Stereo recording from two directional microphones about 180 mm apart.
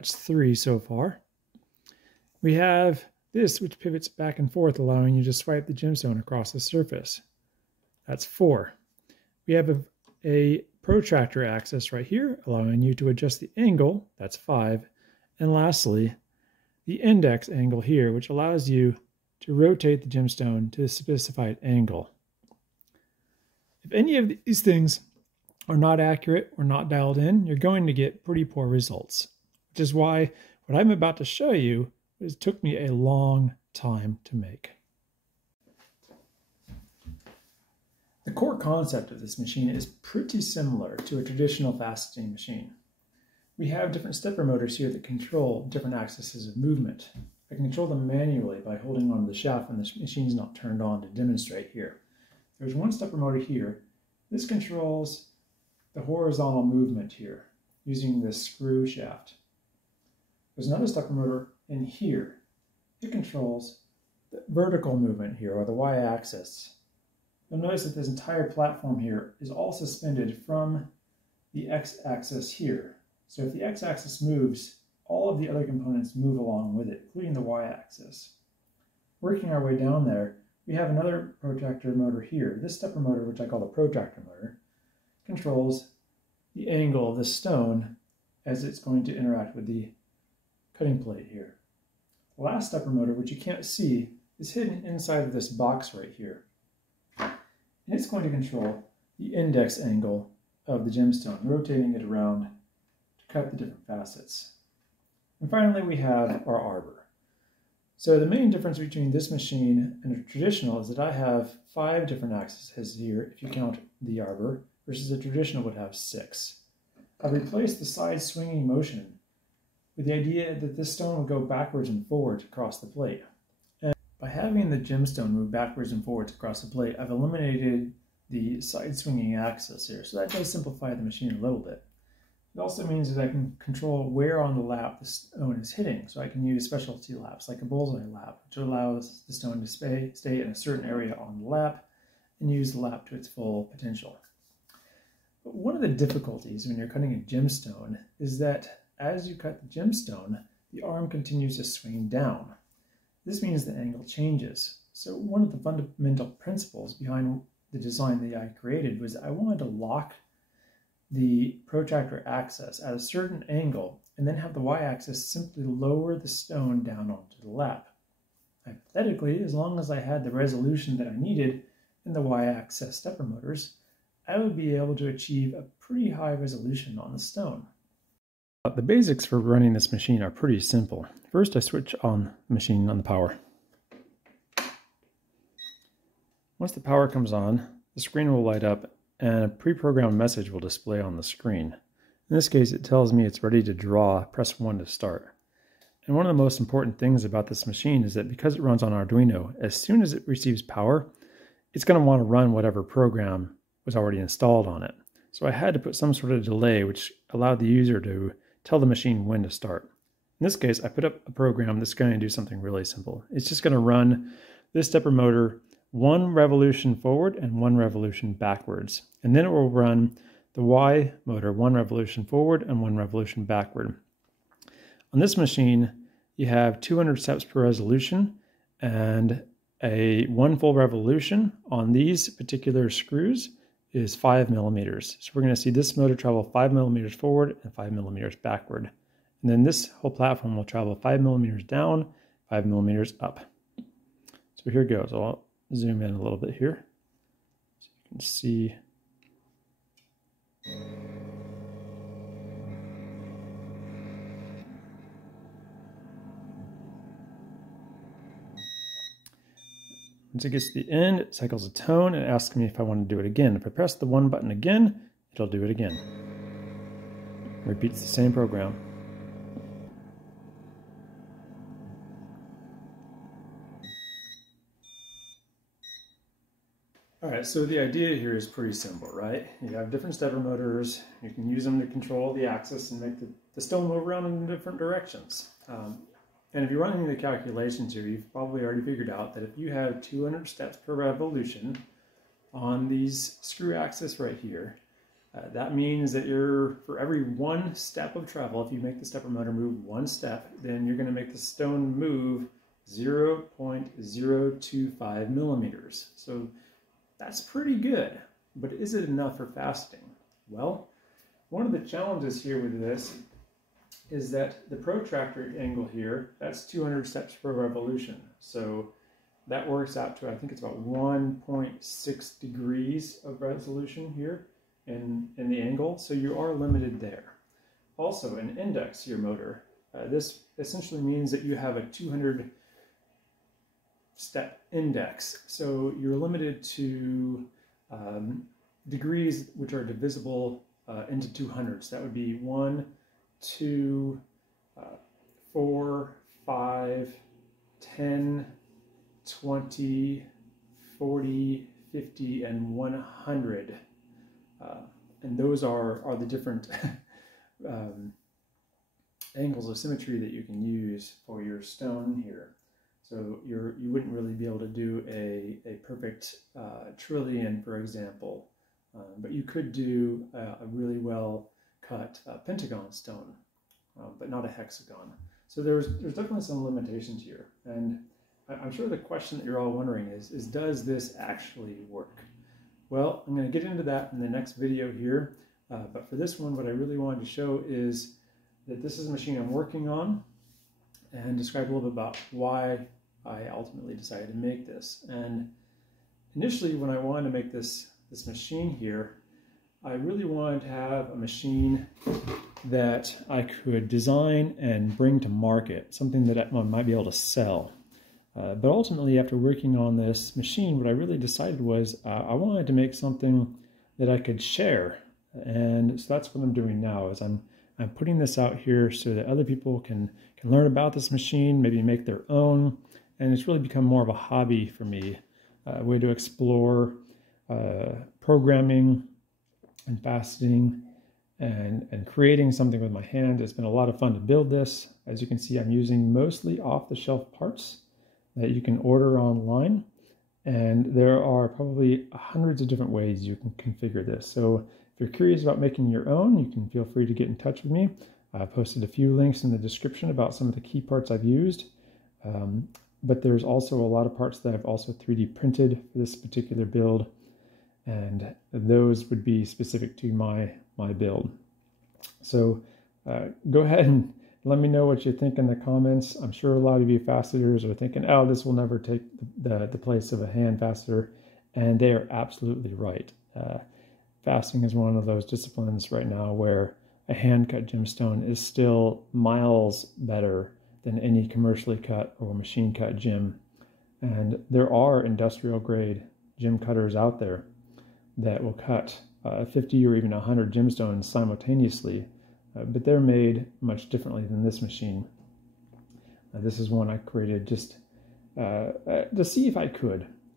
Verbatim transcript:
That's three so far. We have this, which pivots back and forth, allowing you to swipe the gemstone across the surface. That's four. We have a, a protractor axis right here, allowing you to adjust the angle. That's five. And lastly, the index angle here, which allows you to rotate the gemstone to a specified angle. If any of these things are not accurate or not dialed in, you're going to get pretty poor results, which is why what I'm about to show you it took me a long time to make. The core concept of this machine is pretty similar to a traditional faceting machine. We have different stepper motors here that control different axes of movement. I can control them manually by holding onto the shaft when the machine is not turned on to demonstrate here. There's one stepper motor here. This controls the horizontal movement here using this screw shaft. There's another stepper motor in here. It controls the vertical movement here, or the y-axis. You'll notice that this entire platform here is all suspended from the x-axis here. So if the x-axis moves, all of the other components move along with it, including the y-axis. Working our way down there, we have another protractor motor here. This stepper motor, which I call the protractor motor, controls the angle of the stone as it's going to interact with the cutting plate here. The last stepper motor, which you can't see, is hidden inside of this box right here. And it's going to control the index angle of the gemstone, rotating it around to cut the different facets. And finally, we have our arbor. So the main difference between this machine and a traditional is that I have five different axes here, if you count the arbor, versus a traditional would have six. I've replaced the side swinging motion with the idea that this stone will go backwards and forwards across the plate. And by having the gemstone move backwards and forwards across the plate, I've eliminated the side swinging axis here, so that does simplify the machine a little bit. It also means that I can control where on the lap the stone is hitting, so I can use specialty laps like a bullseye lap, which allows the stone to stay, stay in a certain area on the lap and use the lap to its full potential. But one of the difficulties when you're cutting a gemstone is that as you cut the gemstone, the arm continues to swing down. This means the angle changes. So one of the fundamental principles behind the design that I created was I wanted to lock the protractor axis at a certain angle and then have the y-axis simply lower the stone down onto the lap. Hypothetically, as long as I had the resolution that I needed in the y-axis stepper motors, I would be able to achieve a pretty high resolution on the stone. The basics for running this machine are pretty simple. First, I switch on the machine on the power. Once the power comes on, the screen will light up and a pre-programmed message will display on the screen. In this case, it tells me it's ready to draw. Press one to start. And one of the most important things about this machine is that because it runs on Arduino, as soon as it receives power, it's going to want to run whatever program was already installed on it. So I had to put some sort of delay which allowed the user to tell the machine when to start. In this case, I put up a program that's going to do something really simple. It's just going to run this stepper motor one revolution forward and one revolution backwards. And then it will run the Y motor one revolution forward and one revolution backward. On this machine, you have two hundred steps per resolution and a one full revolution on these particular screws is five millimeters. So we're going to see this motor travel five millimeters forward and five millimeters backward. And then this whole platform will travel five millimeters down, five millimeters up. So here it goes. I'll zoom in a little bit here so you can see. Once it gets to the end, it cycles a tone and asks me if I want to do it again. If I press the one button again, it'll do it again. It repeats the same program. Alright, so the idea here is pretty simple, right? You have different stepper motors. You can use them to control the axis and make the, the stone move around in different directions. Um, and if you're running the calculations here, you've probably already figured out that if you have two hundred steps per revolution on these screw axis right here, uh, that means that you're, for every one step of travel, if you make the stepper motor move one step, then you're going to make the stone move zero point zero two five millimeters. So that's pretty good, but is it enough for faceting? Well, one of the challenges here with this is that the protractor angle here, that's two hundred steps per revolution. So that works out to, I think it's about one point six degrees of resolution here in, in the angle. So you are limited there. Also, an index to your motor, uh, this essentially means that you have a two hundred step index. So you're limited to um, degrees which are divisible uh, into two hundreds. That would be one, two, uh, four, five, ten, twenty, forty, fifty, and one hundred. Uh, and those are, are the different um, angles of symmetry that you can use for your stone here. So you're, you wouldn't really be able to do a, a perfect uh, trillion, for example, um, but you could do a, a really well cut uh, pentagon stone, uh, but not a hexagon. So there's, there's definitely some limitations here. And I'm sure the question that you're all wondering is, is does this actually work? Well, I'm going to get into that in the next video here, uh, but for this one, what I really wanted to show is that this is a machine I'm working on, and describe a little bit about why I ultimately decided to make this. And initially, when I wanted to make this, this machine here, I really wanted to have a machine that I could design and bring to market, something that I might be able to sell. Uh, but ultimately, after working on this machine, what I really decided was uh, I wanted to make something that I could share. And so that's what I'm doing now, is I'm I'm putting this out here so that other people can, can learn about this machine, maybe make their own, and it's really become more of a hobby for me, a way to explore uh, programming and faceting and, and creating something with my hand. It's been a lot of fun to build this. As you can see, I'm using mostly off-the-shelf parts that you can order online, and there are probably hundreds of different ways you can configure this. So if you're curious about making your own, you can feel free to get in touch with me. I posted a few links in the description about some of the key parts I've used. Um, but there's also a lot of parts that I've also three D printed for this particular build. And those would be specific to my, my build. So uh, go ahead and let me know what you think in the comments. I'm sure a lot of you facetors are thinking, oh, this will never take the, the place of a hand faceter. And they are absolutely right. Uh, Faceting is one of those disciplines right now where a hand-cut gemstone is still miles better than any commercially cut or machine-cut gem. And there are industrial-grade gem cutters out there that will cut uh, fifty or even one hundred gemstones simultaneously, uh, but they're made much differently than this machine. Uh, this is one I created just uh, uh, to see if I could.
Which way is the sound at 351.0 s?
15° left (ahead or behind).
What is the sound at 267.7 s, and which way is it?
Speech, 15° right (ahead or behind).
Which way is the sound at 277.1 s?
20° left (ahead or behind).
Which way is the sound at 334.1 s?
20° left (ahead or behind).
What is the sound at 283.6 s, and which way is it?
Speech, 15° left (ahead or behind).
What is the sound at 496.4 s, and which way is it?
Speech, 35° left (ahead or behind).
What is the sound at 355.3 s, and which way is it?
Speech, 20° left (ahead or behind).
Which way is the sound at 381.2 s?
20° left (ahead or behind).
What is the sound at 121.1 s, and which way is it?
Speech, 15° left (ahead or behind).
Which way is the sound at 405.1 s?
40° left (ahead or behind).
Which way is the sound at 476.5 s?
35° left (ahead or behind).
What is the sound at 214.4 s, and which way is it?
Speech, 5° right (ahead or behind).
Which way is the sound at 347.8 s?
20° left (ahead or behind).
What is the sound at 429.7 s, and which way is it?
Speech, 40° left (ahead or behind).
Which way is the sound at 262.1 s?
10° right (ahead or behind).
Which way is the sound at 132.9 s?
15° left (ahead or behind).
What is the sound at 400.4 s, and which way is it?
Speech, 20° left (ahead or behind).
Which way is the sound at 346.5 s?
20° left (ahead or behind).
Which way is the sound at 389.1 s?
15° left (ahead or behind).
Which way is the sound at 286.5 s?
20° left (ahead or behind).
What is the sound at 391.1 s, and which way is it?
Speech, 20° left (ahead or behind).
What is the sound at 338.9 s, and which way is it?
Speech, 20° left (ahead or behind).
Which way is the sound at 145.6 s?
15° left (ahead or behind).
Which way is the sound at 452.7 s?
35° left (ahead or behind).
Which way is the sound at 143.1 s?
15° left (ahead or behind).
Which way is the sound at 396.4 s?
20° left (ahead or behind).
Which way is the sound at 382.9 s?
20° left (ahead or behind).